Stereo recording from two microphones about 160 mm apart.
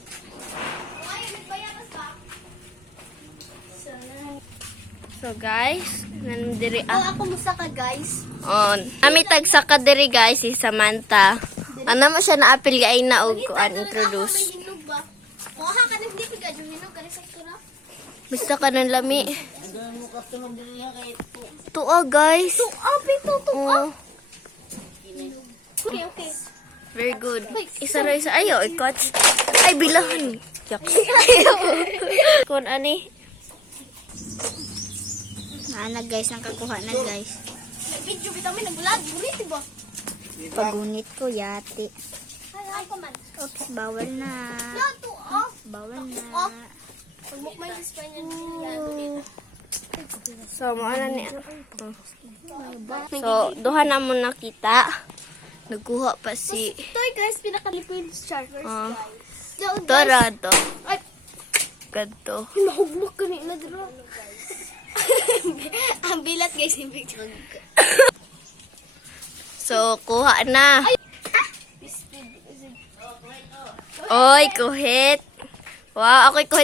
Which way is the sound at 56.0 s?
Centre (ahead or behind).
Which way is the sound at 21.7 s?
Centre (ahead or behind).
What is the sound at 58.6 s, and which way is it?
Speech, centre (ahead or behind).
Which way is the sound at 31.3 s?
20° right (ahead or behind).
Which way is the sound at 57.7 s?
25° left (ahead or behind).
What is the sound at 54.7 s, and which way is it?
Speech, 20° right (ahead or behind).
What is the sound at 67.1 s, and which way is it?
A woman's voice, 55° left (ahead or behind).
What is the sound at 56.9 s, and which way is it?
Speech, 50° left (ahead or behind).